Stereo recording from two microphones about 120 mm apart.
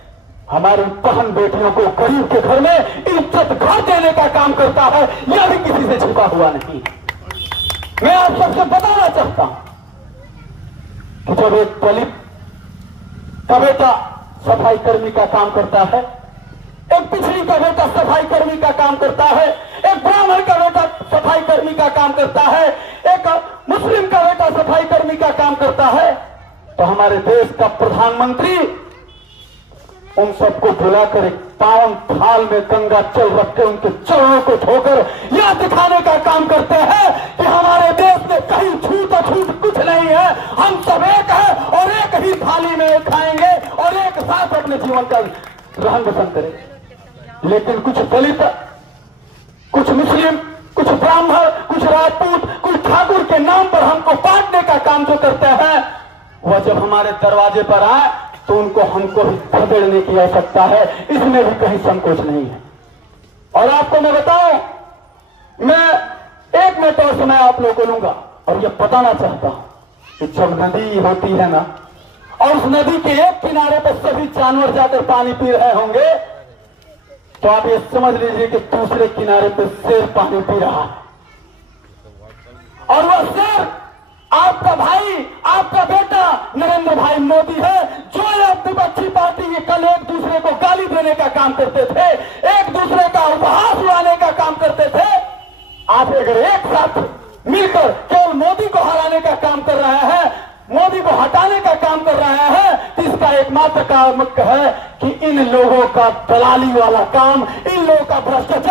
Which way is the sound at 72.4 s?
40° right (ahead or behind).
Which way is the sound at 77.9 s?
40° right (ahead or behind).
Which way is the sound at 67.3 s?
45° right (ahead or behind).